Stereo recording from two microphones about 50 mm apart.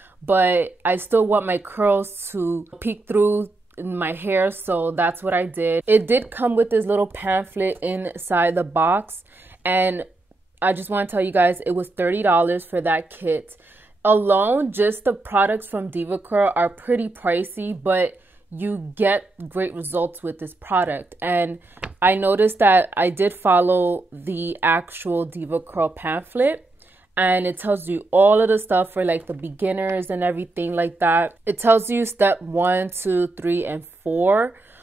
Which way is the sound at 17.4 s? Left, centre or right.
Right.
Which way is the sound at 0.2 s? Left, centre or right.
Right.